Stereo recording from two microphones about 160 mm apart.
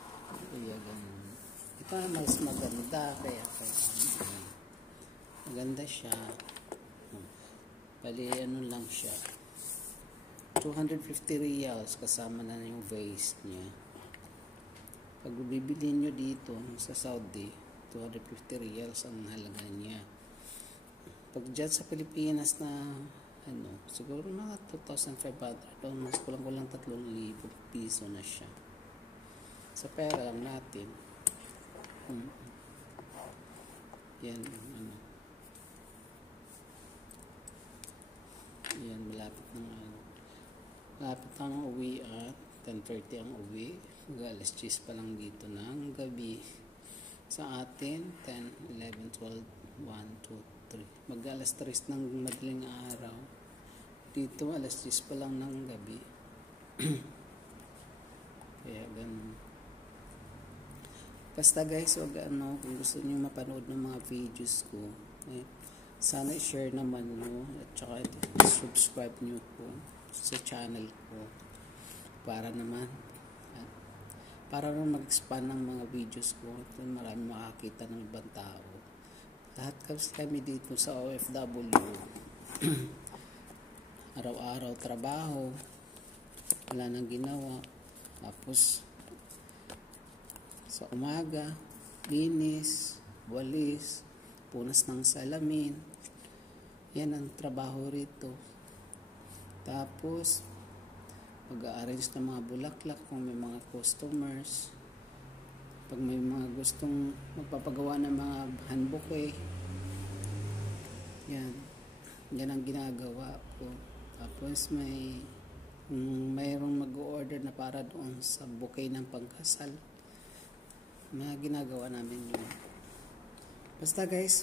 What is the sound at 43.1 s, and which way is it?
Speech, 45° left (ahead or behind).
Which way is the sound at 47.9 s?
40° left (ahead or behind).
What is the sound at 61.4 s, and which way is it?
Speech, 20° right (ahead or behind).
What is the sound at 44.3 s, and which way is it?
Speech, 25° right (ahead or behind).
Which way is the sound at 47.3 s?
25° right (ahead or behind).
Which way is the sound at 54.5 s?
20° right (ahead or behind).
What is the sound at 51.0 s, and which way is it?
Speech, 40° left (ahead or behind).